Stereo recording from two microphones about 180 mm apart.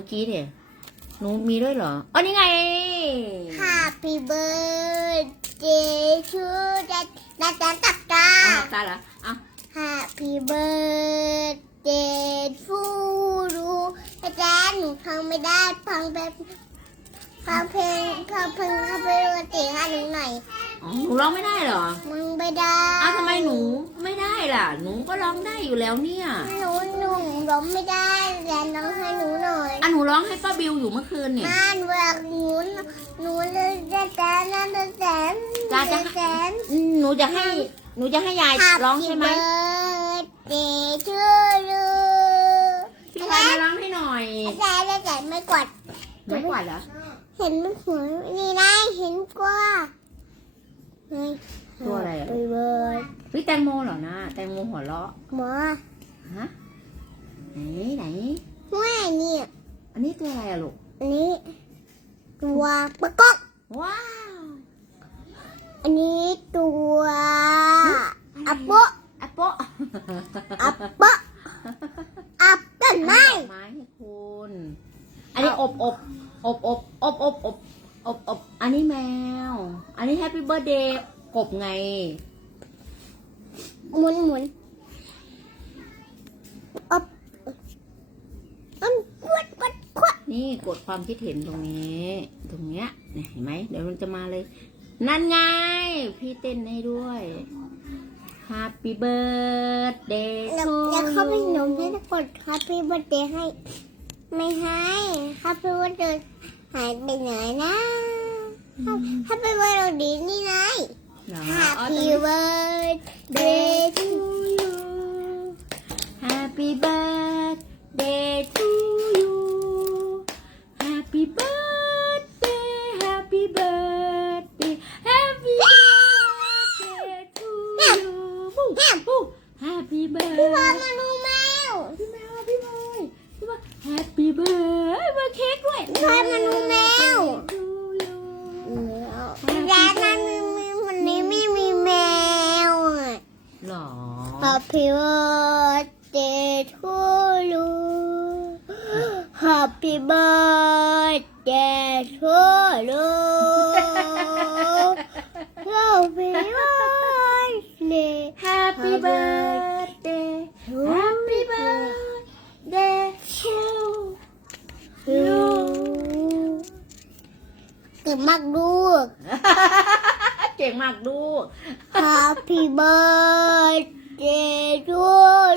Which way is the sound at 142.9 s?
20° right (ahead or behind).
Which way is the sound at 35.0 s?
5° right (ahead or behind).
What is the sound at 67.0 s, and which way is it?
Babbling, 15° right (ahead or behind).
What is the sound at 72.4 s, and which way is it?
Babbling, 20° right (ahead or behind).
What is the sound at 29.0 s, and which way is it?
A child's voice, centre (ahead or behind).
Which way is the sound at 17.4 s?
Centre (ahead or behind).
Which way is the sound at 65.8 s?
25° right (ahead or behind).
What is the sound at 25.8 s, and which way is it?
A child's voice, centre (ahead or behind).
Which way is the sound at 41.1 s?
Centre (ahead or behind).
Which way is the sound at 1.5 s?
5° left (ahead or behind).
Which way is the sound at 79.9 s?
10° left (ahead or behind).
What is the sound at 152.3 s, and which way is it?
Child singing, 10° right (ahead or behind).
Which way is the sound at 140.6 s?
20° right (ahead or behind).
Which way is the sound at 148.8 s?
10° right (ahead or behind).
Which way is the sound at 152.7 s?
25° right (ahead or behind).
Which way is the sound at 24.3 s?
5° left (ahead or behind).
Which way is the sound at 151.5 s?
20° right (ahead or behind).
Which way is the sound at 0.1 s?
Centre (ahead or behind).